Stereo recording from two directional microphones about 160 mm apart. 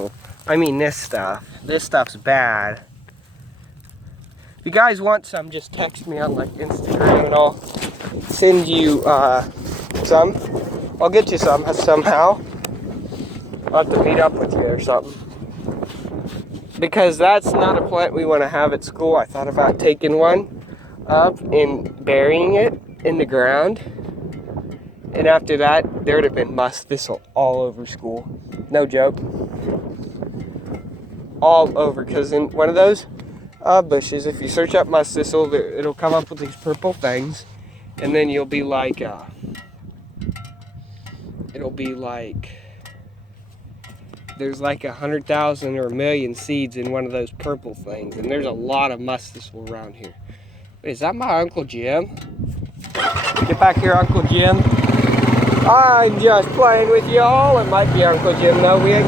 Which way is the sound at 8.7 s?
Centre (ahead or behind).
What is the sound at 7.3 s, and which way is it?
Speech, 35° right (ahead or behind).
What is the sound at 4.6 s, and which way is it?
Speech, 25° right (ahead or behind).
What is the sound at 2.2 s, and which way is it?
Speech, 15° right (ahead or behind).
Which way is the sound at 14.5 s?
25° right (ahead or behind).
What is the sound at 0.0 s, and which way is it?
Speech, 5° right (ahead or behind).